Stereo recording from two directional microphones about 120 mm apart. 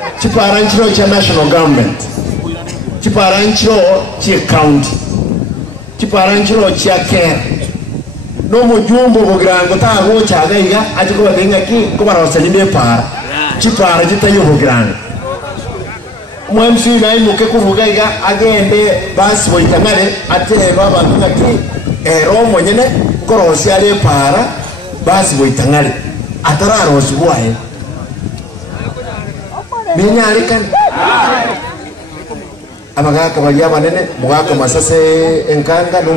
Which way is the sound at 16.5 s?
30° left (ahead or behind).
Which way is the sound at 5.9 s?
25° left (ahead or behind).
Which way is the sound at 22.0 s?
30° left (ahead or behind).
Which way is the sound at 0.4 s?
30° left (ahead or behind).